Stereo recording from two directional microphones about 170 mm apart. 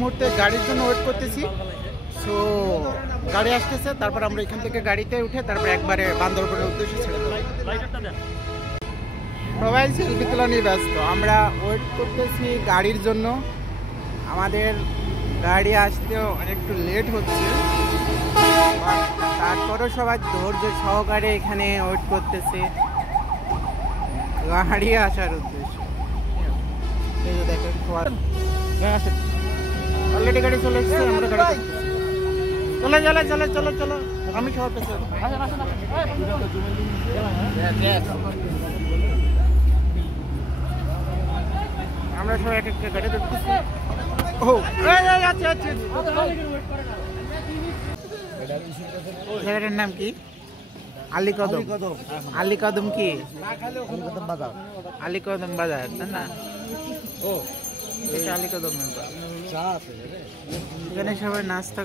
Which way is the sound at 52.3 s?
25° right (ahead or behind).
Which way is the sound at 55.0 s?
Centre (ahead or behind).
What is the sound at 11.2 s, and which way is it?
Speech, 20° right (ahead or behind).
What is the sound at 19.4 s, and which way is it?
Speech, 15° right (ahead or behind).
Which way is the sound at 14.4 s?
20° right (ahead or behind).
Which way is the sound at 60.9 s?
20° right (ahead or behind).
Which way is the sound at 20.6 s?
15° right (ahead or behind).